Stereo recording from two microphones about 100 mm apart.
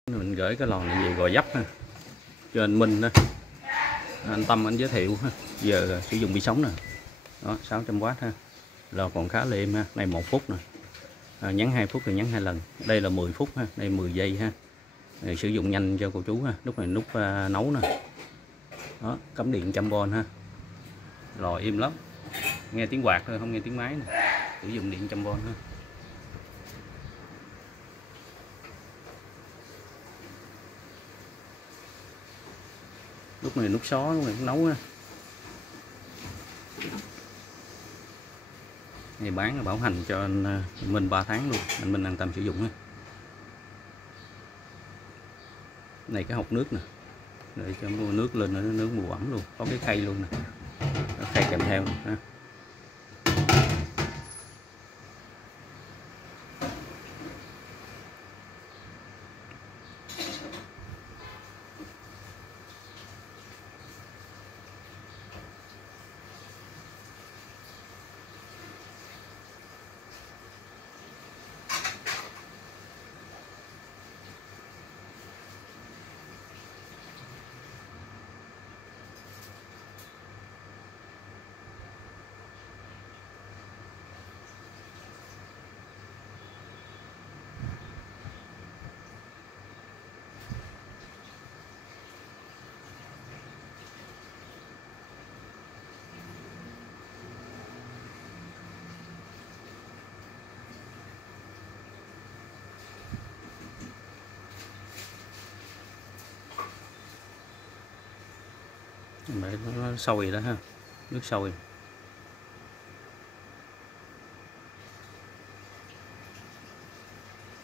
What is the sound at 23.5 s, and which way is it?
Speech, 10° left (ahead or behind).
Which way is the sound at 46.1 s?
10° left (ahead or behind).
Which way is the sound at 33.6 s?
15° left (ahead or behind).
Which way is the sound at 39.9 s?
5° left (ahead or behind).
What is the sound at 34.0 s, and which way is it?
Speech, 25° left (ahead or behind).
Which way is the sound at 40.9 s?
15° left (ahead or behind).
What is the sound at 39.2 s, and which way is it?
Speech, 15° left (ahead or behind).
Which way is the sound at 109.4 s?
5° left (ahead or behind).